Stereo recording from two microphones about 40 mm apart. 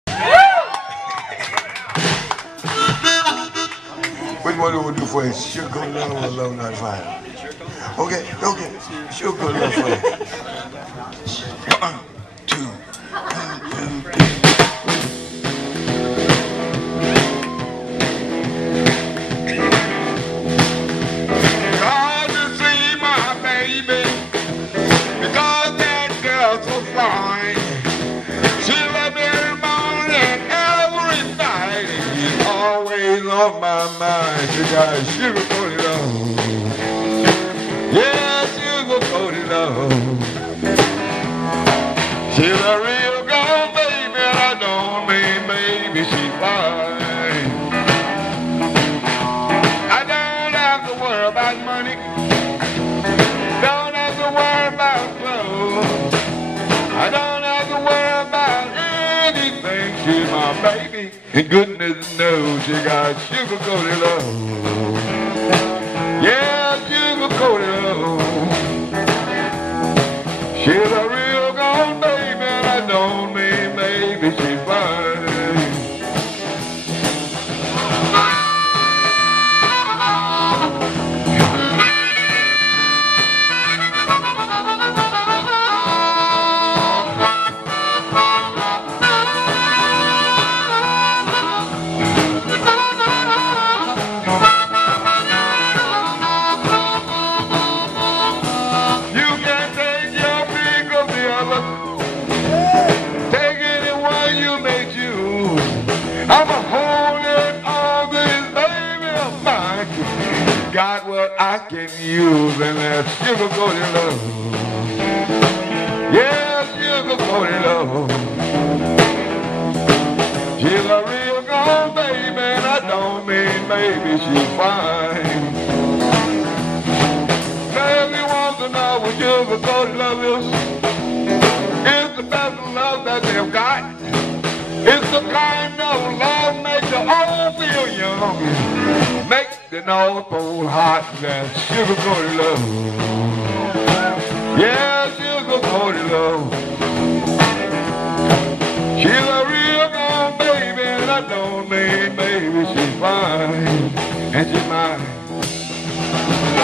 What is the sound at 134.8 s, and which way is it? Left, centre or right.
Music, left.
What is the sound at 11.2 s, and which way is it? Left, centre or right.
Chopping, centre.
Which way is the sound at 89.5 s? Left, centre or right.
Left.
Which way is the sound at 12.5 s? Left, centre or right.
Centre.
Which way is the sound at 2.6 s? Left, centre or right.
Centre.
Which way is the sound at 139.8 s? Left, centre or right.
Left.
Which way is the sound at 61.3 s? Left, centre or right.
Left.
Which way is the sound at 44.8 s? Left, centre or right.
Left.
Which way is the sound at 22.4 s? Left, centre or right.
Left.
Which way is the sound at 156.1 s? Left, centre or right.
Left.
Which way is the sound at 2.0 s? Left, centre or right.
Centre.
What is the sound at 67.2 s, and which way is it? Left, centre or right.
Music, left.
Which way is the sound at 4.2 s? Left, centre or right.
Centre.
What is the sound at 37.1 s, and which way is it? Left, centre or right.
Music, left.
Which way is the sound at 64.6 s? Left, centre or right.
Left.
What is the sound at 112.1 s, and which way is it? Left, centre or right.
Music, left.